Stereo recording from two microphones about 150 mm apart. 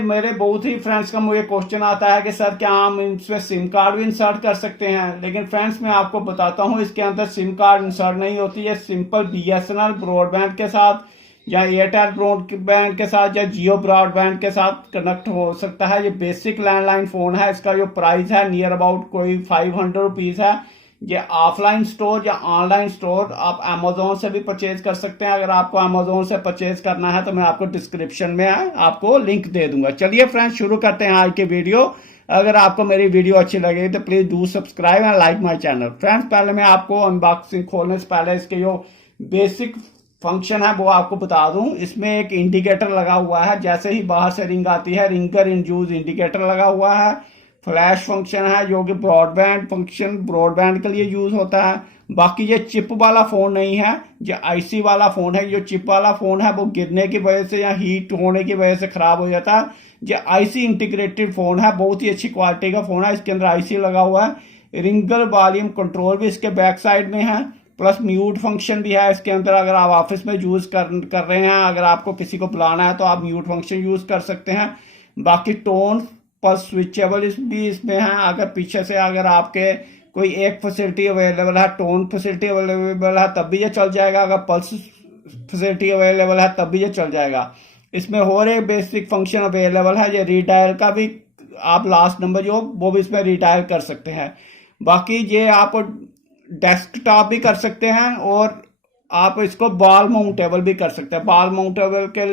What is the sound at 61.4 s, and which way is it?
Speech, 50° left (ahead or behind).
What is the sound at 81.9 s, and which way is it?
Speech, 55° left (ahead or behind).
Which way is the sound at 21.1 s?
40° left (ahead or behind).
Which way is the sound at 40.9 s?
45° left (ahead or behind).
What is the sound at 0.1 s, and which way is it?
Speech, 40° left (ahead or behind).